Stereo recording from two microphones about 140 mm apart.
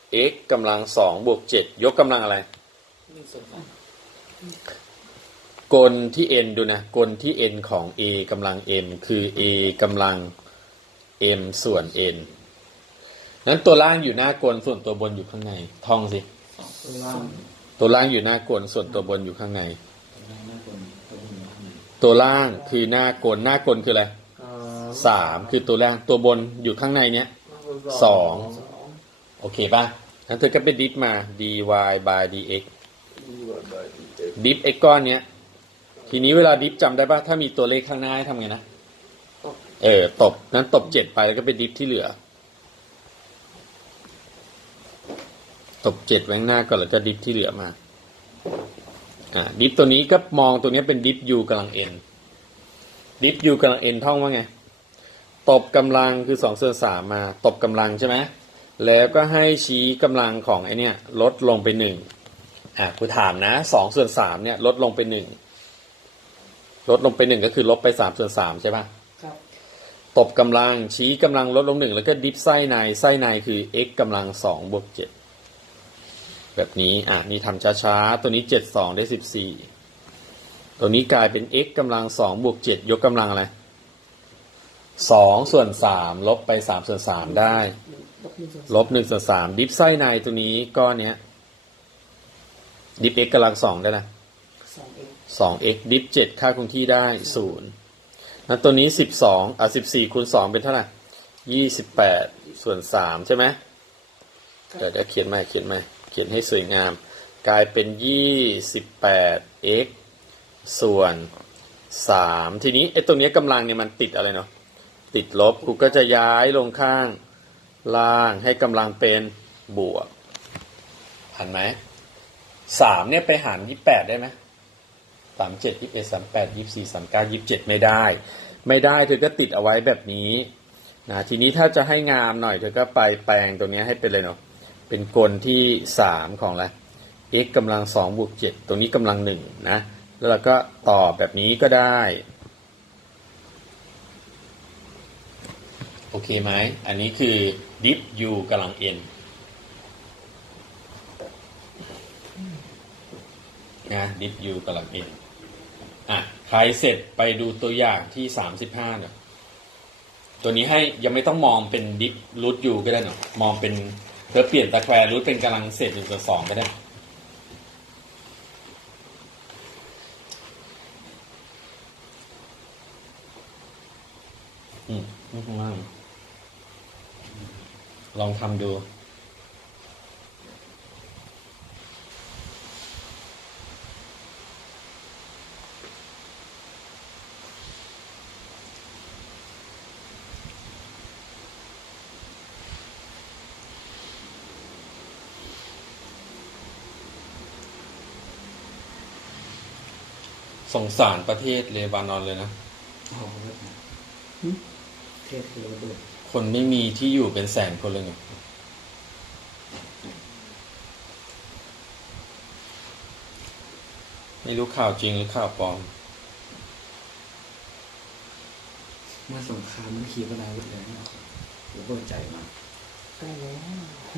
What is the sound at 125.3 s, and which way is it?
Speech, 30° right (ahead or behind).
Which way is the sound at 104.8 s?
25° right (ahead or behind).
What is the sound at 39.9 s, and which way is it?
Speech, 30° right (ahead or behind).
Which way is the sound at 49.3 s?
30° right (ahead or behind).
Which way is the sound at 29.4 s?
40° right (ahead or behind).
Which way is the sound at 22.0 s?
30° right (ahead or behind).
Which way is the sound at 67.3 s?
30° right (ahead or behind).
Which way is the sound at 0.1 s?
25° right (ahead or behind).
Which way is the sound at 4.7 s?
25° right (ahead or behind).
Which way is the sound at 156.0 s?
45° right (ahead or behind).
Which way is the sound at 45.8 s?
30° right (ahead or behind).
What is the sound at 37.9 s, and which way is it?
Speech, 45° right (ahead or behind).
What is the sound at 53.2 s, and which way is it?
Speech, 25° right (ahead or behind).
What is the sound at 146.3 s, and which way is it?
Speech, 30° right (ahead or behind).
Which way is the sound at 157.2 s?
40° right (ahead or behind).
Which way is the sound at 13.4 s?
30° right (ahead or behind).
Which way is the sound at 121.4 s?
25° right (ahead or behind).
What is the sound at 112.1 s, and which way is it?
Speech, 25° right (ahead or behind).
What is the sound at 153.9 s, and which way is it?
Speech, 45° right (ahead or behind).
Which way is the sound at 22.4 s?
30° right (ahead or behind).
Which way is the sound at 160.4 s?
45° right (ahead or behind).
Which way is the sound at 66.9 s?
25° right (ahead or behind).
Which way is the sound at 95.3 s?
25° right (ahead or behind).